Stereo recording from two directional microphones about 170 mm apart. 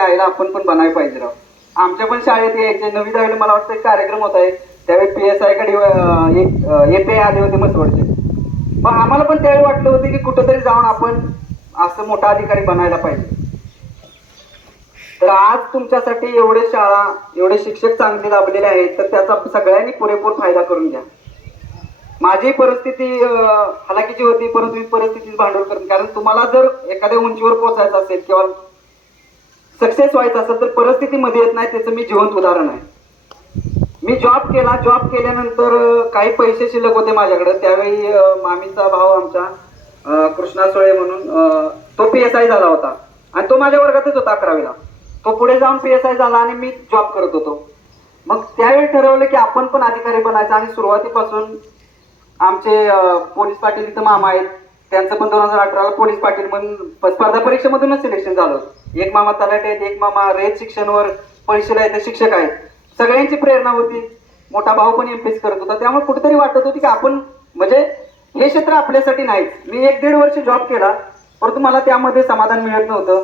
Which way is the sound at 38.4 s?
15° left (ahead or behind).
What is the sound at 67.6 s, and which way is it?
A man's voice, 15° left (ahead or behind).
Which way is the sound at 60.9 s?
10° left (ahead or behind).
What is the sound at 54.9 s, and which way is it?
A man's voice, 15° left (ahead or behind).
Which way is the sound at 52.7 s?
15° left (ahead or behind).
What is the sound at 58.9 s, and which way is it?
A man's voice, 10° left (ahead or behind).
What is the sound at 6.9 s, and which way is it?
Speech, 10° left (ahead or behind).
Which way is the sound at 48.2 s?
10° left (ahead or behind).